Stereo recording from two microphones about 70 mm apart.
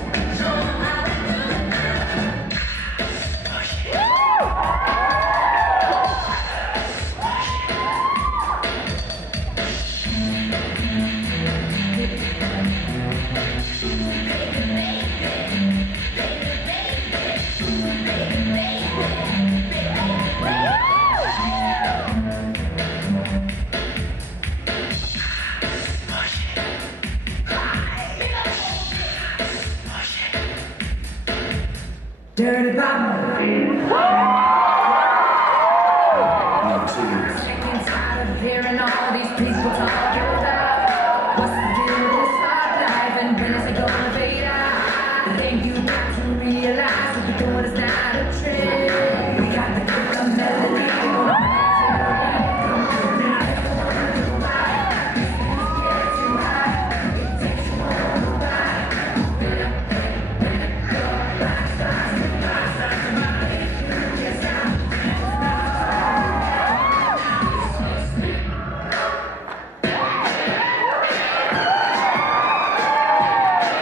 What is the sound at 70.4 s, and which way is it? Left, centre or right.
Music, left.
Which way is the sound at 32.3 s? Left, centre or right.
Left.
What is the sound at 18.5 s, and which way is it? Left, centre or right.
Music, left.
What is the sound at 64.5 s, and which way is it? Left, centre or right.
Music, left.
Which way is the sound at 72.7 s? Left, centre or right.
Left.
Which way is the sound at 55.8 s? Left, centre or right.
Left.